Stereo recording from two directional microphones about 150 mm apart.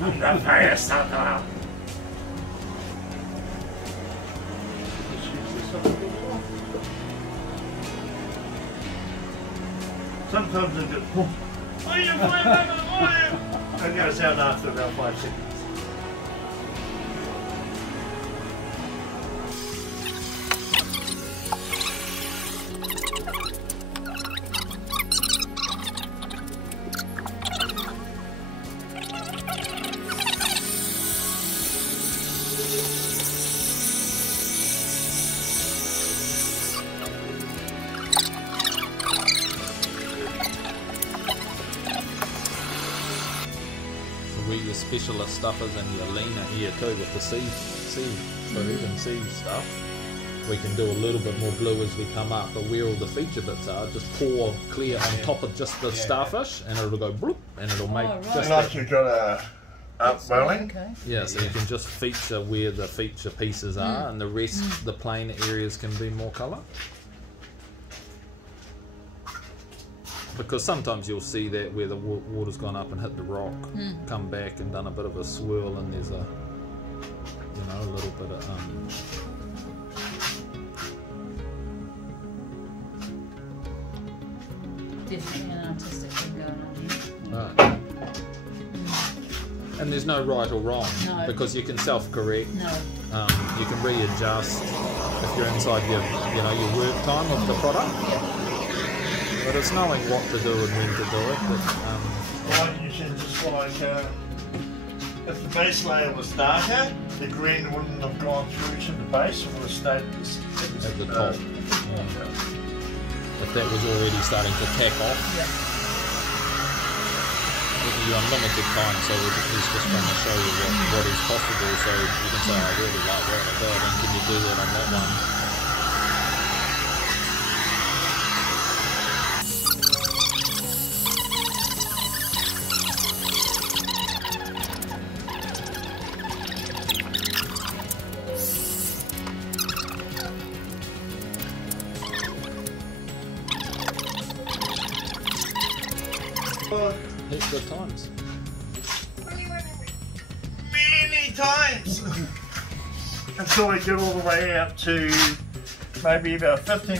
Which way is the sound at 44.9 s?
30° left (ahead or behind).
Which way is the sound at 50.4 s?
25° left (ahead or behind).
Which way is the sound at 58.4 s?
Centre (ahead or behind).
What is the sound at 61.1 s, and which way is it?
Speech, 20° left (ahead or behind).